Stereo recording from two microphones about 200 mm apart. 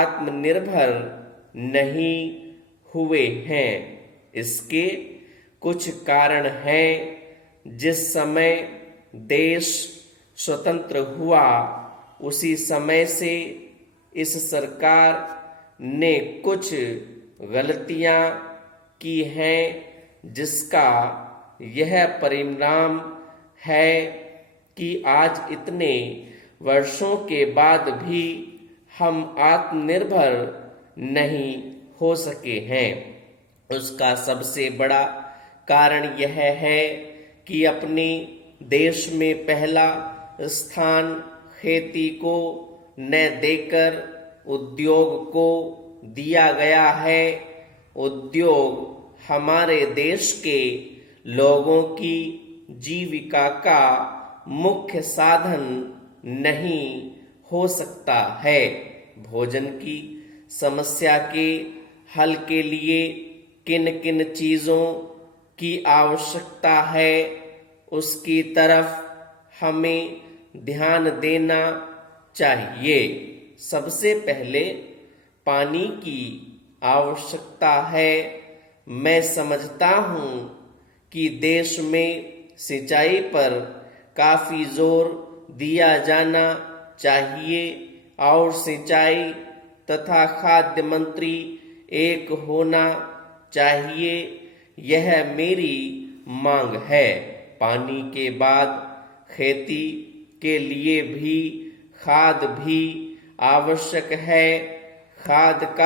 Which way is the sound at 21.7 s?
40° left (ahead or behind).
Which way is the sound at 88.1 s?
40° left (ahead or behind).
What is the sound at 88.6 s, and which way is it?
Mantra, 40° left (ahead or behind).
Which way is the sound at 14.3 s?
40° left (ahead or behind).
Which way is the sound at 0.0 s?
45° left (ahead or behind).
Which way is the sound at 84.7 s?
45° left (ahead or behind).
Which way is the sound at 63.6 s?
45° left (ahead or behind).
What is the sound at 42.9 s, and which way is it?
Speech, 40° left (ahead or behind).